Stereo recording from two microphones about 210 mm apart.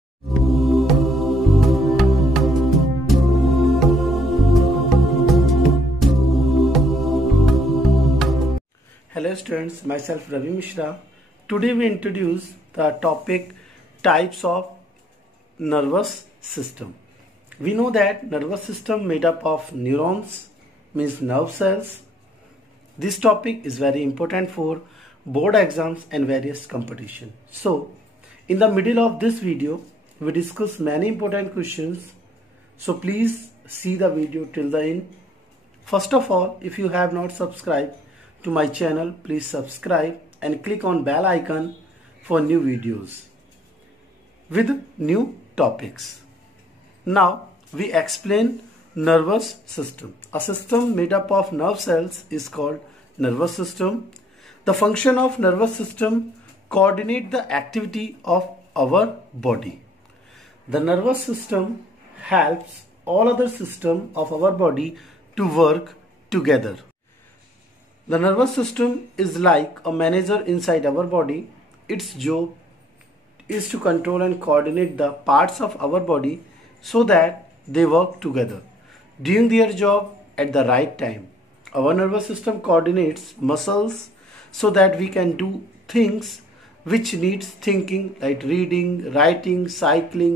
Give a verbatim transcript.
Hello students, myself Ravi Mishra. Today we introduce the topic types of nervous system. We know that nervous system made up of neurons, means nerve cells. This topic is very important for board exams and various competition. So in the middle of this video we discuss many important questions, so please see the video till the end. First of all, if you have not subscribed to my channel, please subscribe and click on bell icon for new videos with new topics. Now we explain nervous system. A system made up of nerve cells is called nervous system. The function of nervous system coordinate the activity of our body. The nervous system helps all other systems of our body to work together. The nervous system is like a manager inside our body. Its job is to control and coordinate the parts of our body so that they work together, doing their job at the right time. Our nervous system coordinates muscles so that we can do things which needs thinking, like reading, writing, cycling,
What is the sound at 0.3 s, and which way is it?
Music, centre (ahead or behind).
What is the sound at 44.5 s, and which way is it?
Speech, 5° right (ahead or behind).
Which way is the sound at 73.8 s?
5° right (ahead or behind).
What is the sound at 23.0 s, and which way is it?
Speech, centre (ahead or behind).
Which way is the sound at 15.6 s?
Centre (ahead or behind).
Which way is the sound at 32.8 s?
10° right (ahead or behind).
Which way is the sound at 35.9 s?
Centre (ahead or behind).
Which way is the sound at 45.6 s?
Centre (ahead or behind).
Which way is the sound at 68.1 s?
5° left (ahead or behind).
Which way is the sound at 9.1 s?
Centre (ahead or behind).